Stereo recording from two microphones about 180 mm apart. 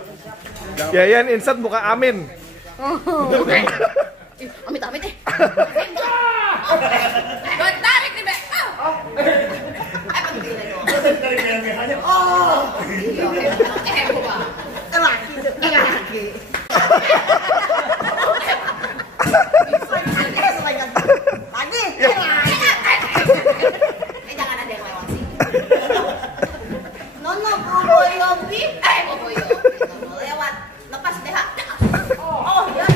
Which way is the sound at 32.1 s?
10° left (ahead or behind).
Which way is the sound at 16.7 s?
20° left (ahead or behind).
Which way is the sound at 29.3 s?
10° left (ahead or behind).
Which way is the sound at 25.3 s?
15° left (ahead or behind).